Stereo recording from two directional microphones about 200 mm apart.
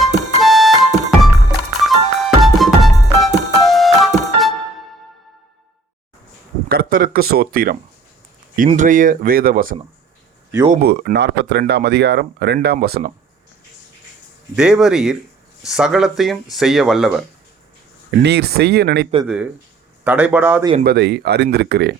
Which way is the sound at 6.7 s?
50° right (ahead or behind).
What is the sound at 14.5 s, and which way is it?
Speech, centre (ahead or behind).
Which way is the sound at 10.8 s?
55° right (ahead or behind).